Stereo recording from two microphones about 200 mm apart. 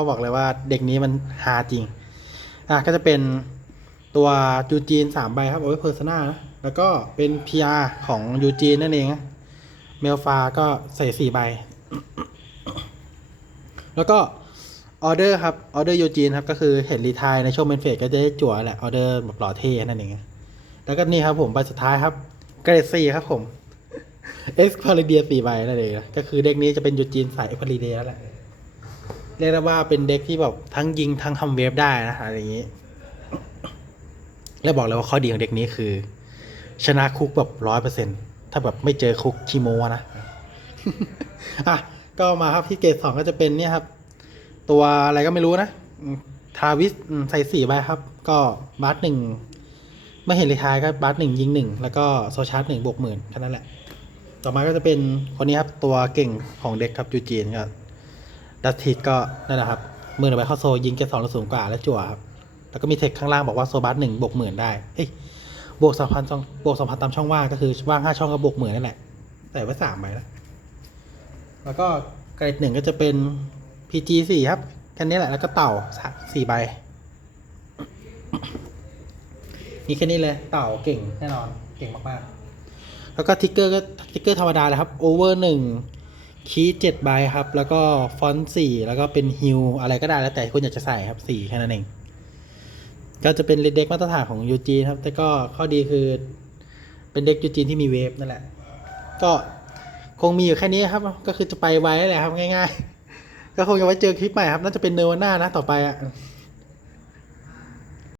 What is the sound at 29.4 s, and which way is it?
A man's voice, 45° right (ahead or behind).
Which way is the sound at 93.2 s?
45° right (ahead or behind).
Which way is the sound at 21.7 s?
30° right (ahead or behind).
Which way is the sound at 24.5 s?
35° right (ahead or behind).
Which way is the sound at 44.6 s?
10° right (ahead or behind).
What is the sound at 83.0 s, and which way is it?
Speech, 20° right (ahead or behind).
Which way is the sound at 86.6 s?
40° right (ahead or behind).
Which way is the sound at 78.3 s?
40° right (ahead or behind).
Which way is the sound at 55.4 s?
25° right (ahead or behind).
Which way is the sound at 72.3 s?
45° right (ahead or behind).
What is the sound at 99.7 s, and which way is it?
Speech, 10° right (ahead or behind).